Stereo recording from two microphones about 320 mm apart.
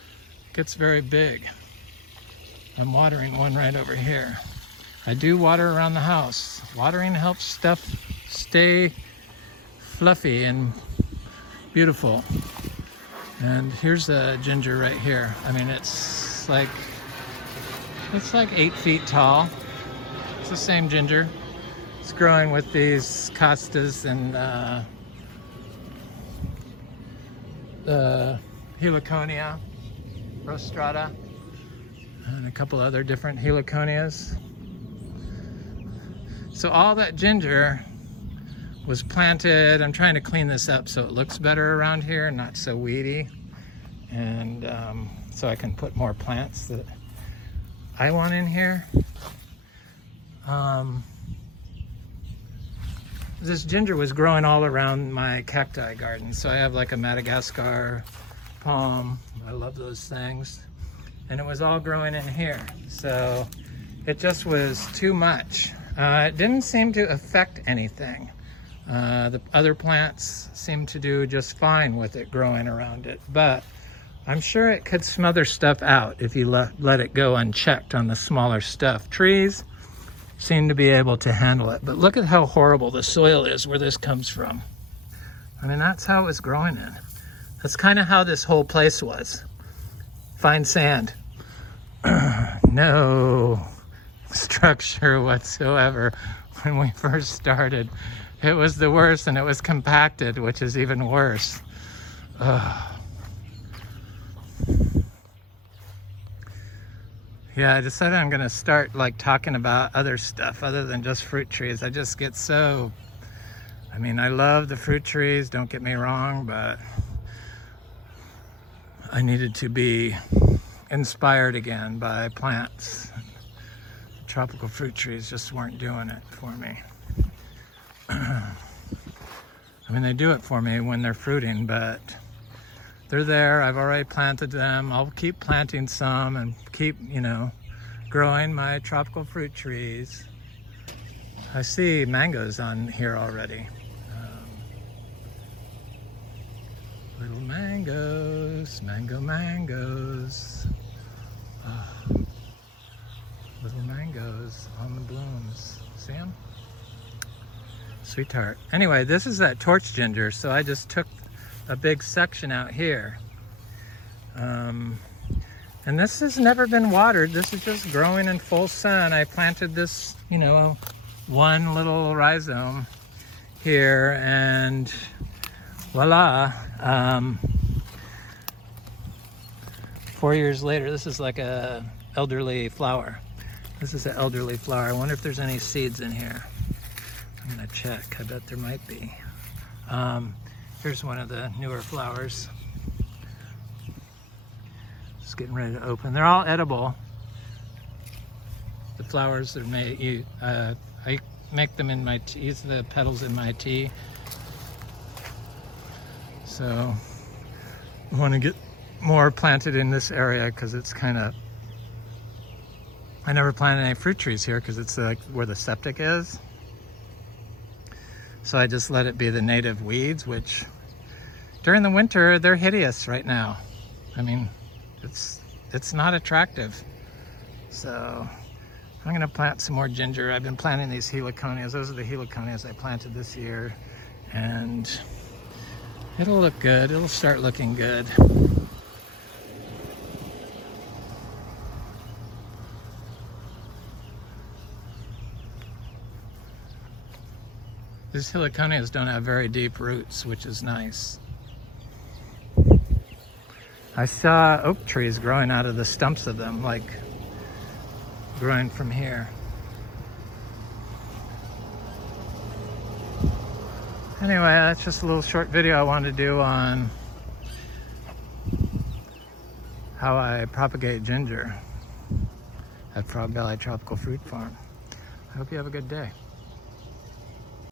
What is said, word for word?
gets very big. I'm watering one right over here. I do water around the house. Watering helps stuff stay fluffy and beautiful. And here's a ginger right here. I mean, it's like, it's like eight feet tall. It's the same ginger. It's growing with these costas and uh, the heliconia rostrata and a couple other different heliconias. So all that ginger was planted. I'm trying to clean this up so it looks better around here and not so weedy, and um, so I can put more plants that I want in here. Um, this ginger was growing all around my cacti garden. So I have like a Madagascar palm. I love those things. And it was all growing in here. So it just was too much. Uh, it didn't seem to affect anything. Uh, the other plants seemed to do just fine with it growing around it. But I'm sure it could smother stuff out if you le- let it go unchecked on the smaller stuff. Trees seem to be able to handle it. But look at how horrible the soil is where this comes from. I mean, that's how it was growing in. That's kind of how this whole place was. Fine sand. No structure whatsoever. When we first started, it was the worst, and it was compacted, which is even worse. Ugh. Yeah, I decided I'm gonna start like talking about other stuff other than just fruit trees. I just get so, I mean, I love the fruit trees, don't get me wrong, but I needed to be inspired again by plants. Tropical fruit trees just weren't doing it for me. I mean, they do it for me when they're fruiting, but they're there. I've already planted them. I'll keep planting some and keep, you know, growing my tropical fruit trees. I see mangoes on here already. Um, little mangoes, mango mangoes. Oh, little mangoes on the blooms. See them? Sweetheart. Anyway, this is that torch ginger, so I just took a big section out here. Um, and this has never been watered. This is just growing in full sun. I planted this, you know, one little rhizome here, and voila. Um, four years later, this is like a elderly flower. This is an elderly flower. I wonder if there's any seeds in here. I'm gonna check. I bet there might be. Um, here's one of the newer flowers. Just getting ready to open. They're all edible. The flowers are made. You, uh, I make them in my tea. Use the petals in my tea. So I want to get more planted in this area because it's kind of. I never planted any fruit trees here because it's like where the septic is. So I just let it be the native weeds, which during the winter, they're hideous right now. I mean, it's it's not attractive. So I'm gonna plant some more ginger. I've been planting these heliconias. Those are the heliconias I planted this year. And it'll look good. It'll start looking good. These heliconias don't have very deep roots, which is nice. I saw oak trees growing out of the stumps of them, like growing from here. Anyway, that's just a little short video I wanted to do on how I propagate ginger at Frog Valley Tropical Fruit Farm. I hope you have a good day.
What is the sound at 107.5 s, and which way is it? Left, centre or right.
Speech, centre.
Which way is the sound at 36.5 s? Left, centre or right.
Centre.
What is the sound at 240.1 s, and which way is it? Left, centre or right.
Vehicle, centre.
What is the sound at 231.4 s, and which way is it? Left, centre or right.
A man's voice, centre.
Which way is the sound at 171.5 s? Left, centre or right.
Centre.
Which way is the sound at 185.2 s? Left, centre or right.
Centre.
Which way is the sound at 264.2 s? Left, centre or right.
Centre.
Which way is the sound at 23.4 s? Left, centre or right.
Centre.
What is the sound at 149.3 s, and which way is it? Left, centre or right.
Speech, centre.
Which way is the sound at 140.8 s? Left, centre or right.
Right.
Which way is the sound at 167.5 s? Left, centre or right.
Left.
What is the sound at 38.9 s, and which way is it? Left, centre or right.
Speech, centre.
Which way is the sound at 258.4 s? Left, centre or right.
Centre.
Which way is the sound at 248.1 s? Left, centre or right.
Centre.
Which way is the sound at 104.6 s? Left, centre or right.
Centre.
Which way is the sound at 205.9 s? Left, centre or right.
Centre.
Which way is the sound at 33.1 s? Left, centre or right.
Centre.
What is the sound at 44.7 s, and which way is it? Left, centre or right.
Speech, left.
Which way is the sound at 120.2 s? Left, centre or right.
Centre.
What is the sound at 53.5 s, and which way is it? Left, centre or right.
Speech, centre.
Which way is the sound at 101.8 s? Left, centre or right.
Centre.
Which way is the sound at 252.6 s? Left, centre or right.
Right.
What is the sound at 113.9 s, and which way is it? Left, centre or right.
Speech, centre.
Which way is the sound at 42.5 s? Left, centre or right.
Centre.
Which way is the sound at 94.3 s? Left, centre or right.
Centre.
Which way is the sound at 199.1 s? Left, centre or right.
Centre.